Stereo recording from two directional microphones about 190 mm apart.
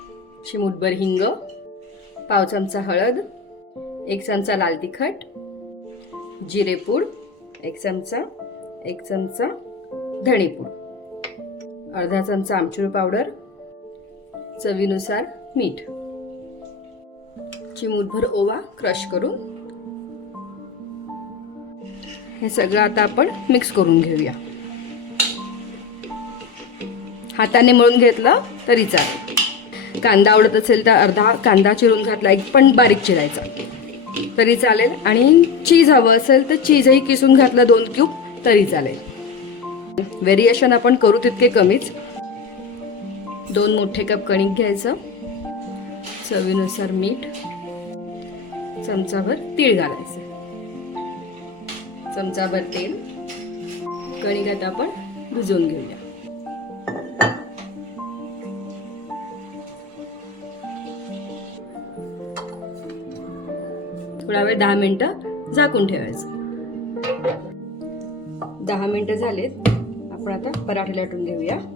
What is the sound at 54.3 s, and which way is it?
A woman's voice, 65° left (ahead or behind).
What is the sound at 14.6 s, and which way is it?
Speech, 60° left (ahead or behind).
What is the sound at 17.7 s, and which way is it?
Speech, 65° left (ahead or behind).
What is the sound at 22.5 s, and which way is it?
Speech, 60° left (ahead or behind).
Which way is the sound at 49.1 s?
65° left (ahead or behind).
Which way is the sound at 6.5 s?
65° left (ahead or behind).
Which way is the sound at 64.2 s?
65° left (ahead or behind).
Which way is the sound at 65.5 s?
65° left (ahead or behind).